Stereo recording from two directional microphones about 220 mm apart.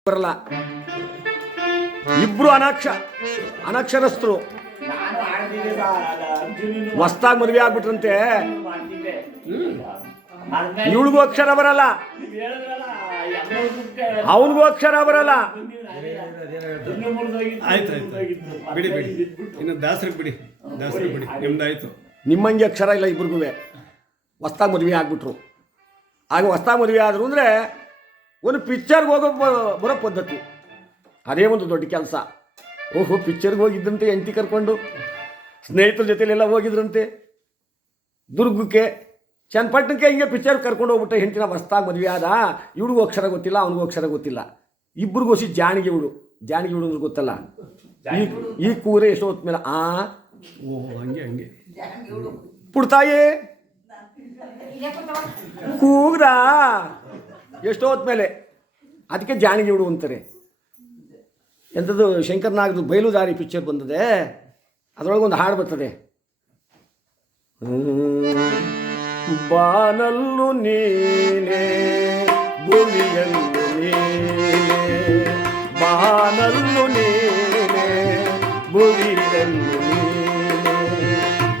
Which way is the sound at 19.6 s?
50° right (ahead or behind).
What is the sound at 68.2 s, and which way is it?
Accordion, 40° right (ahead or behind).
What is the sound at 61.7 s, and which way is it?
Speech, 10° left (ahead or behind).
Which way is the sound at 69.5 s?
10° left (ahead or behind).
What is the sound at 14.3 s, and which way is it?
A man's voice, 5° left (ahead or behind).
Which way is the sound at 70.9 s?
40° right (ahead or behind).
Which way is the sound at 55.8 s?
10° left (ahead or behind).